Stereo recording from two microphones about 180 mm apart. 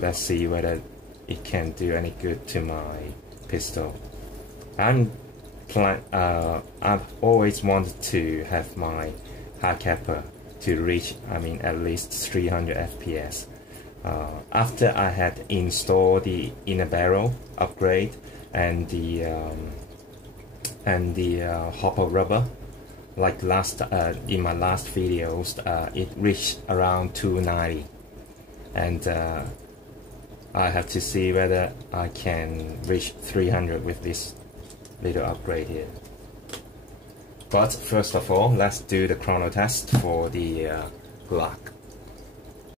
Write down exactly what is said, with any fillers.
Let's see whether it can do any good to my pistol. I'm plan uh, I've always wanted to have my high capper to reach, I mean, at least three hundred F P S. Uh, after I had installed the inner barrel upgrade and the um, and the uh, hopper rubber, like last uh, in my last videos, uh, it reached around two ninety, and uh, I have to see whether I can reach three hundred with this little upgrade here. But first of all, let's do the chrono test for the uh, Glock.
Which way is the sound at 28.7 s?
55° left (ahead or behind).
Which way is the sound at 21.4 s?
50° left (ahead or behind).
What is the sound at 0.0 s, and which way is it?
Speech, 50° left (ahead or behind).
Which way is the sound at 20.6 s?
50° left (ahead or behind).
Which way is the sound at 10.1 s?
50° left (ahead or behind).